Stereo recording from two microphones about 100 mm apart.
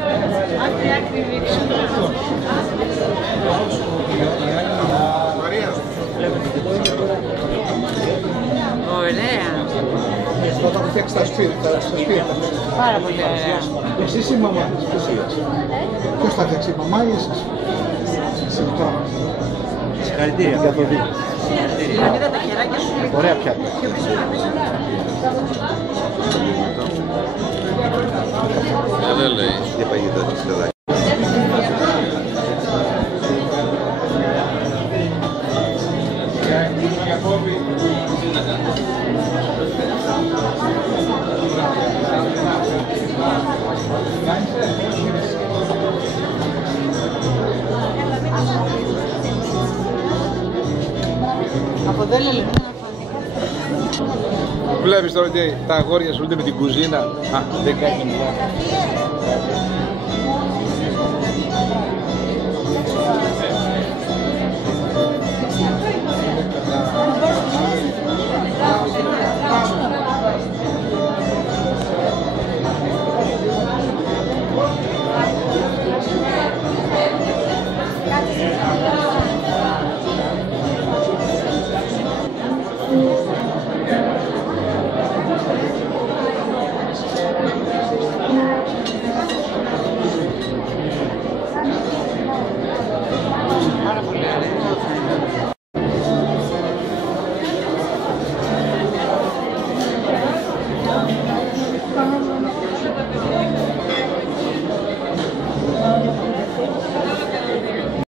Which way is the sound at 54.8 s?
45° right (ahead or behind).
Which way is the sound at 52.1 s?
50° left (ahead or behind).